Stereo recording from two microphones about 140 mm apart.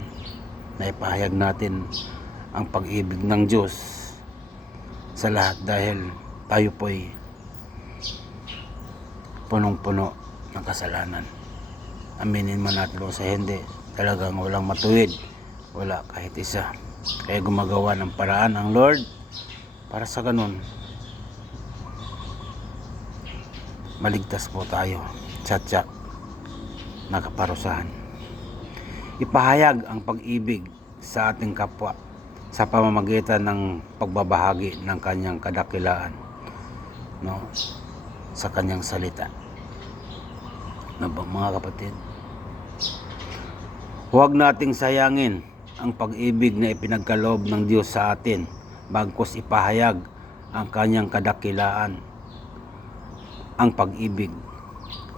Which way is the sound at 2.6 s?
55° right (ahead or behind).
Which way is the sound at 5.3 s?
55° right (ahead or behind).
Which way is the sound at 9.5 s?
60° right (ahead or behind).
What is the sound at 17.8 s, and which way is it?
Speech, 60° right (ahead or behind).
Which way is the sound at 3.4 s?
25° right (ahead or behind).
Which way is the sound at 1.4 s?
70° right (ahead or behind).